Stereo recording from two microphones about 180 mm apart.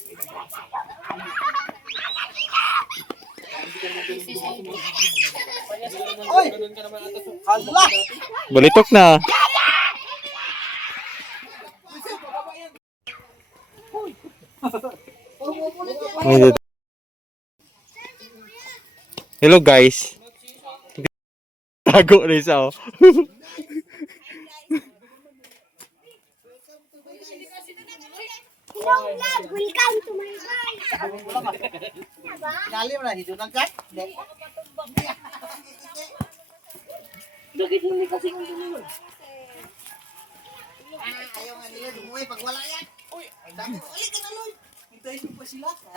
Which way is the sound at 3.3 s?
65° left (ahead or behind).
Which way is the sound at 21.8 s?
10° left (ahead or behind).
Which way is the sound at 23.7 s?
20° left (ahead or behind).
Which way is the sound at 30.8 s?
25° right (ahead or behind).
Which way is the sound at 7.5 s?
10° left (ahead or behind).